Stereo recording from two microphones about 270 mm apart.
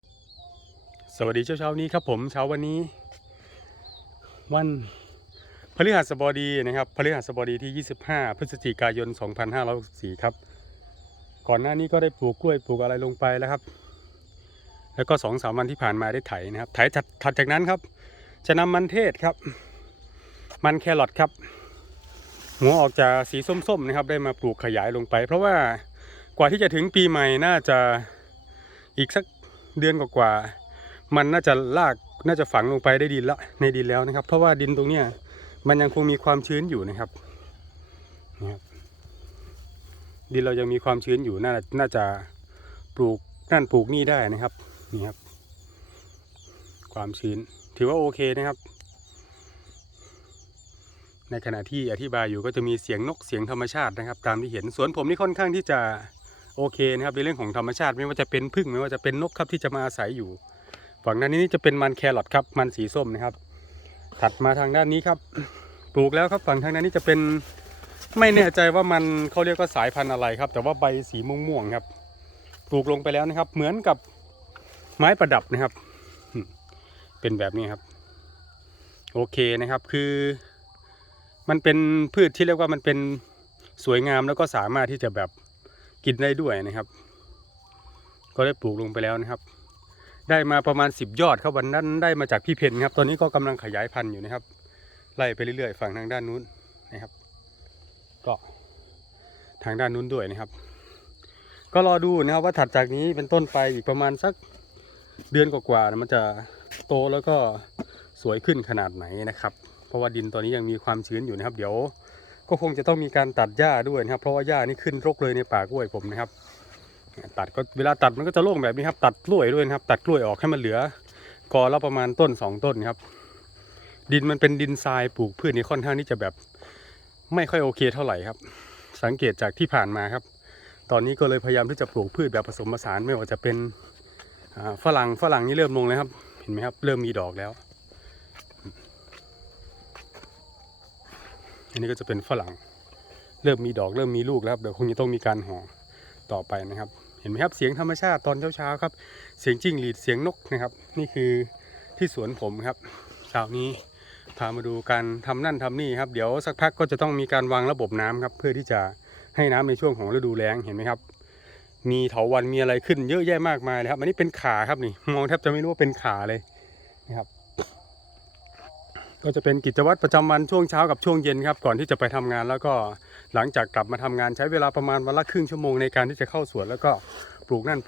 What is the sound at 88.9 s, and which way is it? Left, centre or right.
Speech, centre.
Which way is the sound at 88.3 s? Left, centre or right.
Centre.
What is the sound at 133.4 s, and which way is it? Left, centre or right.
Speech, centre.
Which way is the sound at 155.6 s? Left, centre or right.
Centre.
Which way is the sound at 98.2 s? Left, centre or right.
Right.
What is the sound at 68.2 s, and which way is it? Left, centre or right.
Speech, centre.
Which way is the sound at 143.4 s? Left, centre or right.
Centre.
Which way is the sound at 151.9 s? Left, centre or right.
Centre.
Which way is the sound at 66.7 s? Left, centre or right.
Centre.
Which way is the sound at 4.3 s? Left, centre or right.
Right.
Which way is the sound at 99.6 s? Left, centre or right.
Centre.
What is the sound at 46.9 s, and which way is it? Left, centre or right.
Speech, centre.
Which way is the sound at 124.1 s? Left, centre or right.
Centre.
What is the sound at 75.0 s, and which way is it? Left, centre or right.
Speech, centre.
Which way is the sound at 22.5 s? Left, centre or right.
Centre.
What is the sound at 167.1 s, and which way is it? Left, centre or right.
Cricket, right.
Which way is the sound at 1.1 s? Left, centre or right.
Centre.